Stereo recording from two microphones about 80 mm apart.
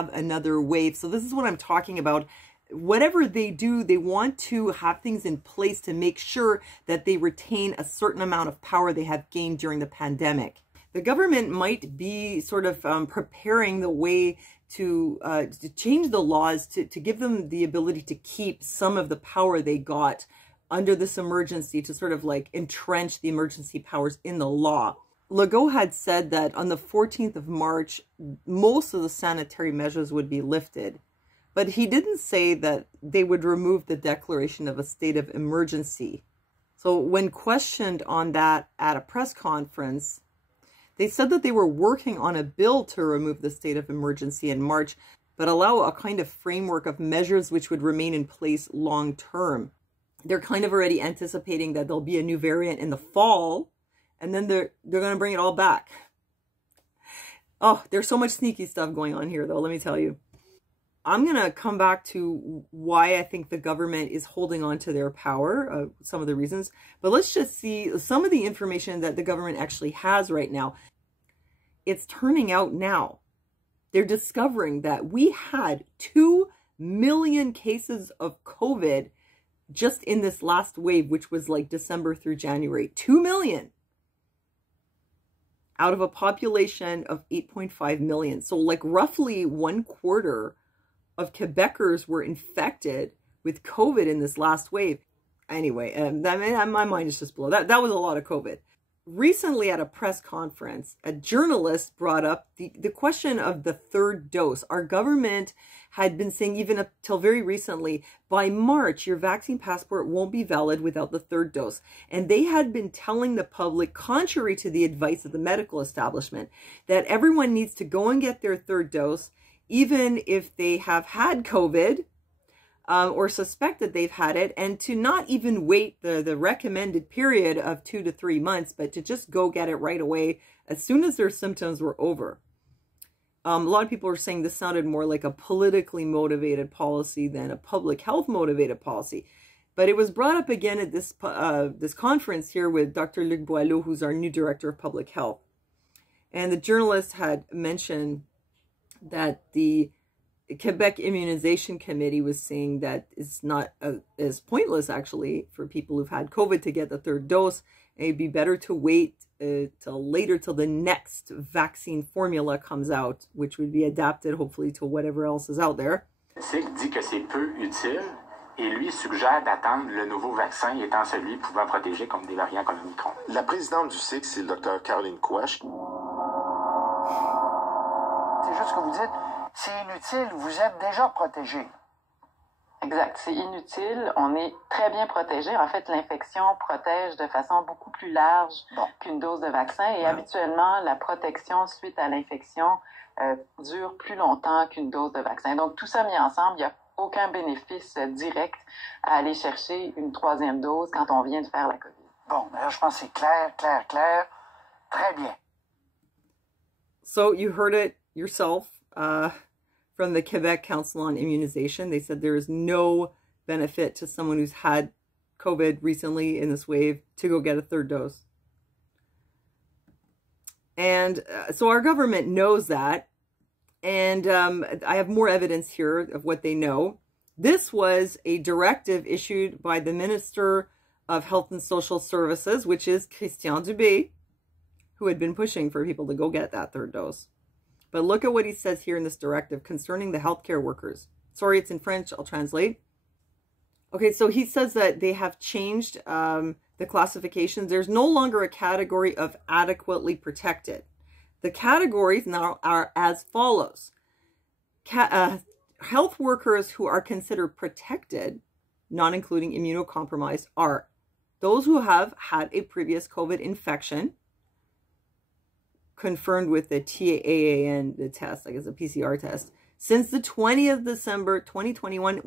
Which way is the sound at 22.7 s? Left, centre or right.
Right.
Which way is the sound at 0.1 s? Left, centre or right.
Right.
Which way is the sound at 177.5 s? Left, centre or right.
Centre.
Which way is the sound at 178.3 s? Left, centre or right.
Centre.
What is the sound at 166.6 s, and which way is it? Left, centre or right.
Speech, centre.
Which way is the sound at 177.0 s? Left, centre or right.
Right.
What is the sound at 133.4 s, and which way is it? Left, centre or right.
Speech, centre.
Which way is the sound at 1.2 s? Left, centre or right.
Right.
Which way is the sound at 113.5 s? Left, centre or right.
Centre.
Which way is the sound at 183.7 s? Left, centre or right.
Centre.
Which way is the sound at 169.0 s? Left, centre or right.
Centre.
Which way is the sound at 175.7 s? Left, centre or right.
Centre.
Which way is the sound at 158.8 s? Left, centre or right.
Right.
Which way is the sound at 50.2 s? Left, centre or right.
Right.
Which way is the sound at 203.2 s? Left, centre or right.
Centre.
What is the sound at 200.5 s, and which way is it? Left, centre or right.
A woman's voice, centre.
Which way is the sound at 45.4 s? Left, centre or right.
Right.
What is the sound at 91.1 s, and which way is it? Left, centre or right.
Speech, right.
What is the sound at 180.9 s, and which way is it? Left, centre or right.
Speech, centre.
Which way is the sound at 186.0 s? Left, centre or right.
Centre.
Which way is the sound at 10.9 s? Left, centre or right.
Centre.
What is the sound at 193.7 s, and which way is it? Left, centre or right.
A woman's voice, centre.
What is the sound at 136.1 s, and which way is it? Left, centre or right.
Speech, right.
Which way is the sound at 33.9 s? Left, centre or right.
Right.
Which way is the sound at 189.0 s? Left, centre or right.
Centre.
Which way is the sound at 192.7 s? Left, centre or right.
Centre.